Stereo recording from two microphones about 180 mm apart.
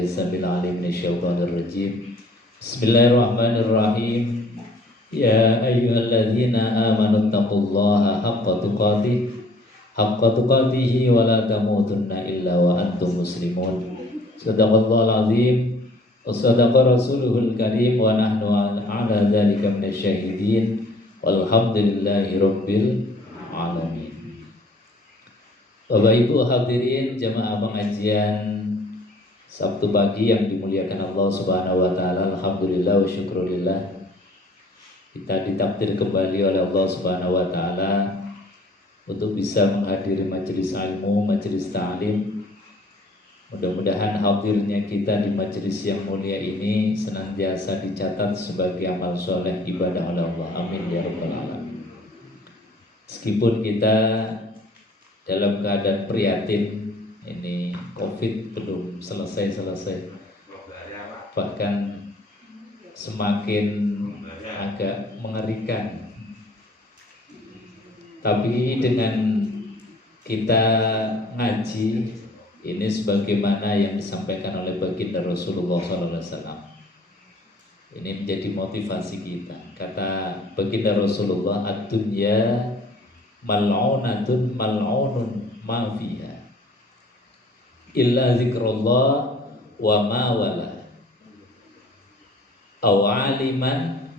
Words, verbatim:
Bismillahirrahmanirrahim. Ya ayyuhalladzina amanu taqullaha haqqa tuqatih haqqa tuqatihi wa la tamutunna illa wa antum muslimun. Shadaqallahul azim wa sadaqa rasuluhul karim wa nahnu ala dzalika minasyahidin walhamdulillahi rabbil alamin. Bapak Ibu hadirin jamaah pengajian Sabtu pagi yang dimuliakan Allah Subhanahu wa taala, alhamdulillah wa syukurillah. Kita ditakdir kembali oleh Allah Subhanahu wa taala untuk bisa menghadiri majelis ilmu, majelis ta'lim. Mudah-mudahan hadirnya kita di majelis yang mulia ini senantiasa dicatat sebagai amal soleh ibadah oleh Allah. Amin ya rabbal alamin. Meskipun kita dalam keadaan prihatin, ini COVID belum selesai-selesai, bahkan semakin agak mengerikan. Tapi dengan kita ngaji ini sebagaimana yang disampaikan oleh baginda Rasulullah shallallahu alaihi wasallam, ini menjadi motivasi kita. Kata baginda Rasulullah, ad-dunya mal'unatun mal'unun ma fiha illa zikrullah wa ma wala aw aliman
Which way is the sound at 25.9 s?
60° left (ahead or behind).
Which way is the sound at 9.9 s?
60° left (ahead or behind).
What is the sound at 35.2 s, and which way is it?
Speech, 60° left (ahead or behind).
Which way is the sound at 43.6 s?
60° left (ahead or behind).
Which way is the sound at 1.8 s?
55° left (ahead or behind).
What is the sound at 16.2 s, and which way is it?
Mantra, 60° left (ahead or behind).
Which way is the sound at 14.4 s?
60° left (ahead or behind).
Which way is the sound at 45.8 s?
60° left (ahead or behind).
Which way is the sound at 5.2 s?
60° left (ahead or behind).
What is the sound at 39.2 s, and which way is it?
Speech, 60° left (ahead or behind).